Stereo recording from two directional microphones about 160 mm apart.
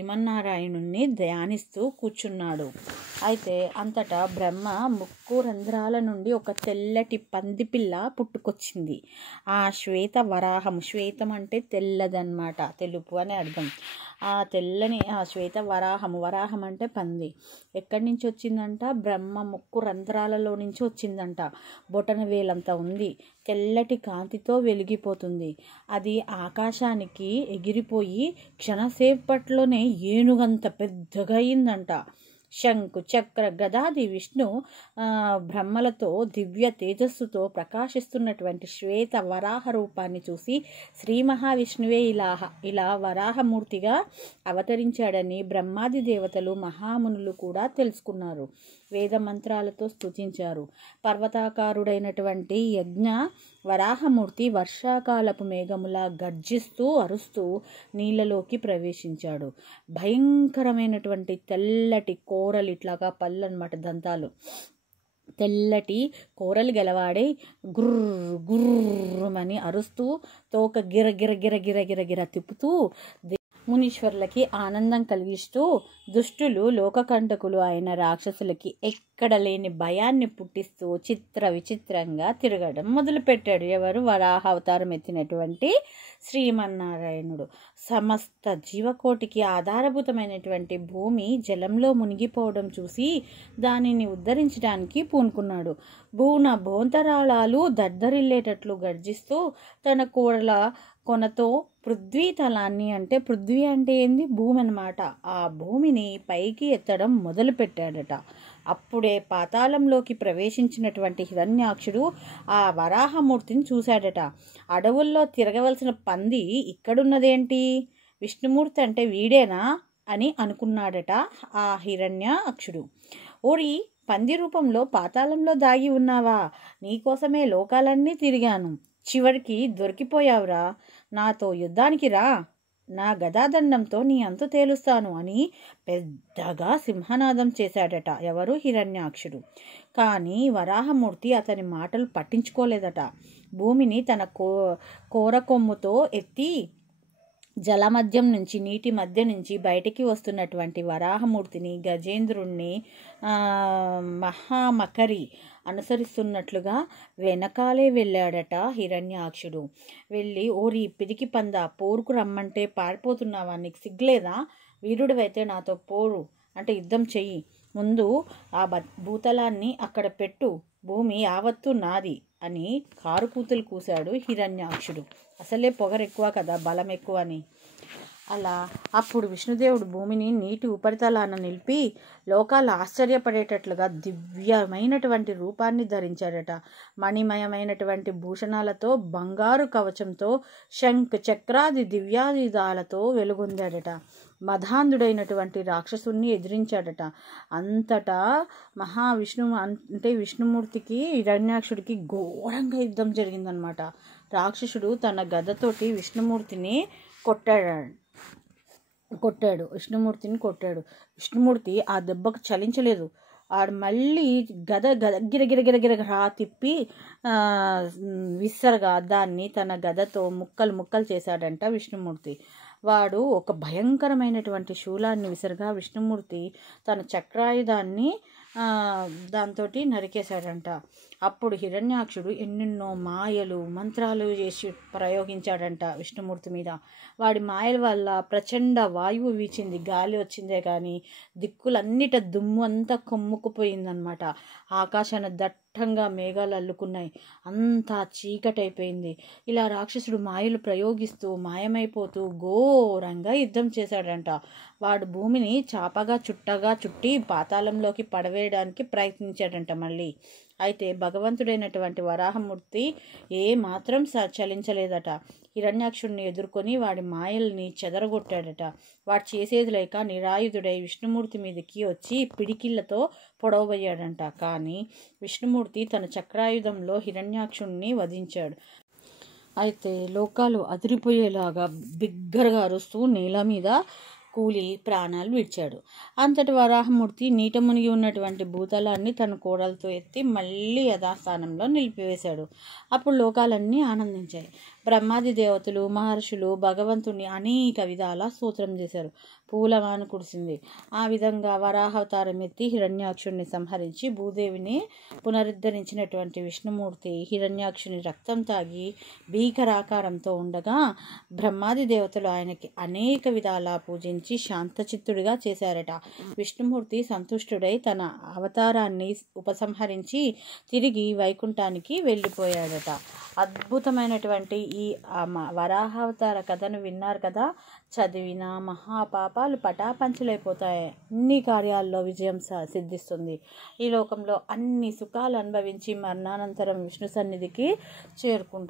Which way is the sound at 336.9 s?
15° right (ahead or behind).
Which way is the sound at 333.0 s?
30° right (ahead or behind).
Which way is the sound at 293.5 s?
30° right (ahead or behind).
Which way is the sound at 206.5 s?
45° right (ahead or behind).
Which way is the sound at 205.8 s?
15° right (ahead or behind).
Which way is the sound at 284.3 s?
40° right (ahead or behind).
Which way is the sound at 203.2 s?
25° right (ahead or behind).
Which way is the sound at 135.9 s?
40° right (ahead or behind).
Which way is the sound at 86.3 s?
40° right (ahead or behind).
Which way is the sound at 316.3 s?
40° right (ahead or behind).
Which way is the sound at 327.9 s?
35° right (ahead or behind).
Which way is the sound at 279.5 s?
30° right (ahead or behind).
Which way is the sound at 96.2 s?
40° right (ahead or behind).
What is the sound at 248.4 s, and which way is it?
A woman's voice, 30° right (ahead or behind).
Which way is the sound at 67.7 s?
30° right (ahead or behind).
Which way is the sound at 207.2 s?
25° right (ahead or behind).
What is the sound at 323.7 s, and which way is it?
Speech, 35° right (ahead or behind).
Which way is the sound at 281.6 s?
40° right (ahead or behind).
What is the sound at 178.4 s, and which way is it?
Speech, 30° right (ahead or behind).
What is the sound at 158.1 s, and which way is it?
Speech, 40° right (ahead or behind).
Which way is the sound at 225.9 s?
15° right (ahead or behind).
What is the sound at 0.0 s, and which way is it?
Speech, 40° right (ahead or behind).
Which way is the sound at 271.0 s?
30° right (ahead or behind).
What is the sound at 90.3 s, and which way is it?
Speech, 45° right (ahead or behind).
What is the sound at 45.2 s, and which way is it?
Speech, 35° right (ahead or behind).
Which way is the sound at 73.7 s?
40° right (ahead or behind).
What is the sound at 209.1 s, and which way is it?
Speech, 20° right (ahead or behind).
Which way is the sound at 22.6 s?
35° right (ahead or behind).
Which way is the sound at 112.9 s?
40° right (ahead or behind).